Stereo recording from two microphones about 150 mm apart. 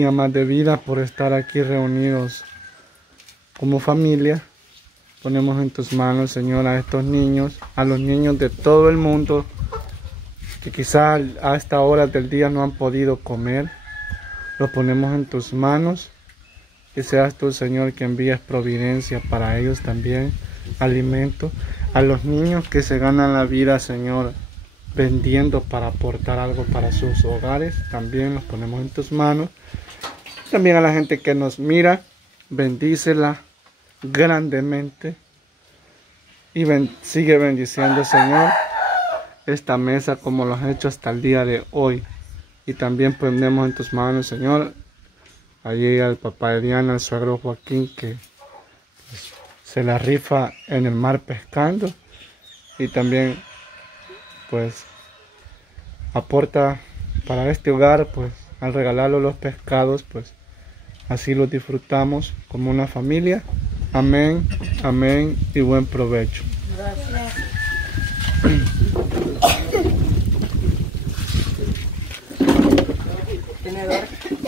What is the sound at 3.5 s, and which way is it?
Speech, 20° right (ahead or behind).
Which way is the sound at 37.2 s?
15° right (ahead or behind).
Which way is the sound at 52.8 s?
10° right (ahead or behind).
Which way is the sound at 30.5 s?
15° right (ahead or behind).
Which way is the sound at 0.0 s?
20° right (ahead or behind).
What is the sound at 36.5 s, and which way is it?
Speech, 10° right (ahead or behind).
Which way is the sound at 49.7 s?
15° right (ahead or behind).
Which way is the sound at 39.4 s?
15° right (ahead or behind).